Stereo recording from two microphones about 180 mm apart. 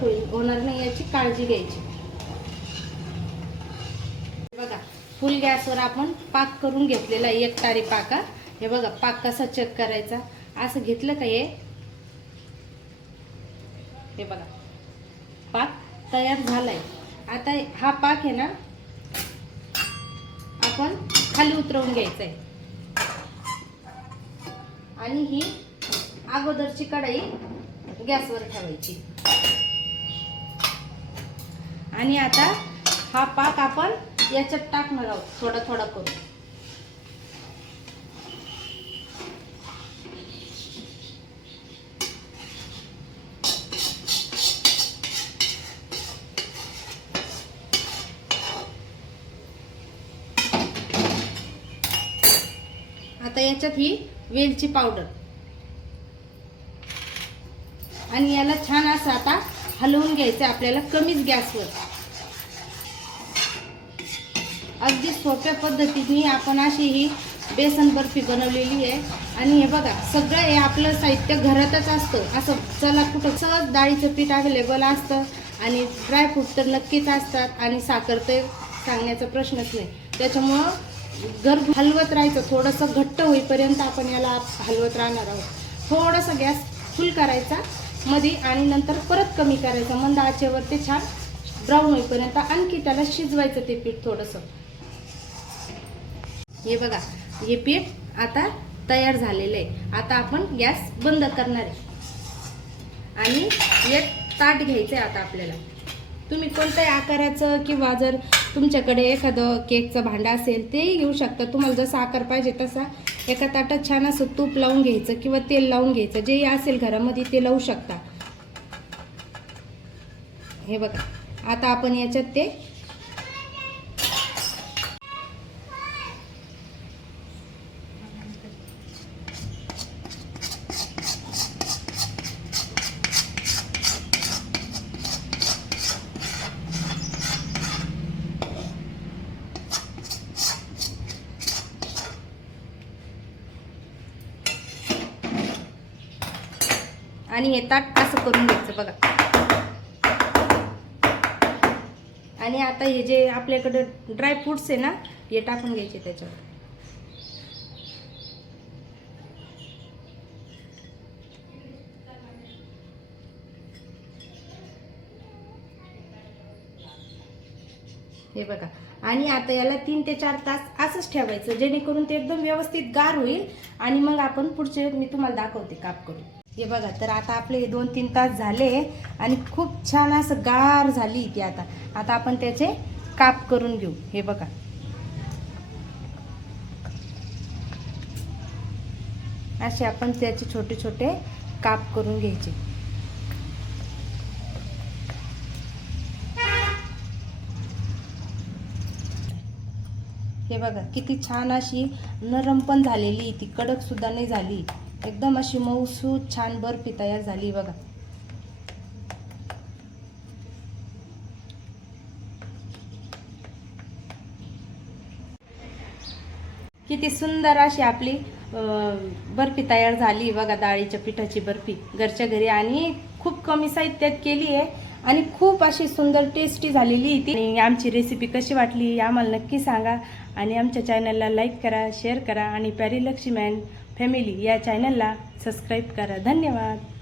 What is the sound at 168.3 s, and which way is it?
A woman's voice, 15° right (ahead or behind).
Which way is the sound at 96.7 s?
45° right (ahead or behind).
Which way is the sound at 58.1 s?
35° right (ahead or behind).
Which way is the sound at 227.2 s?
5° left (ahead or behind).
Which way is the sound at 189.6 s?
10° right (ahead or behind).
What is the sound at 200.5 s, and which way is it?
A woman's voice, 25° right (ahead or behind).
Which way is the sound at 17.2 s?
45° right (ahead or behind).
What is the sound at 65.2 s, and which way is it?
A woman's voice, 35° right (ahead or behind).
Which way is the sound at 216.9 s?
5° right (ahead or behind).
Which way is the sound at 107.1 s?
35° right (ahead or behind).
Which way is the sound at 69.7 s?
40° right (ahead or behind).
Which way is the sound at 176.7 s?
25° right (ahead or behind).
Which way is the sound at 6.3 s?
40° right (ahead or behind).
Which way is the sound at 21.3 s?
45° right (ahead or behind).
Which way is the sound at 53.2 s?
50° right (ahead or behind).